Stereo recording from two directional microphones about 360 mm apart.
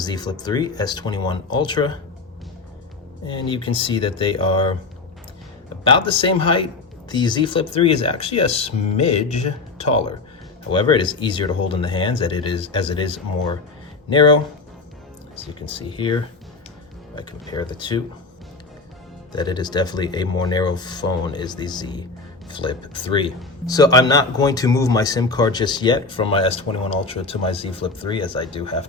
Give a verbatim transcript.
Z Flip three S twenty-one Ultra, and you can see that they are about the same height. The Z Flip three is actually a smidge taller. However, it is easier to hold in the hands as it is, as it is more narrow. As you can see here, if I compare the two, that it is definitely a more narrow phone is the Z Flip three. So I'm not going to move my SIM card just yet from my S twenty-one Ultra to my Z Flip three, as I do have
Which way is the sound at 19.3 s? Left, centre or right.
Centre.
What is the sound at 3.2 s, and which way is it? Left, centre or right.
Speech, centre.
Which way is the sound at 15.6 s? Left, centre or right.
Centre.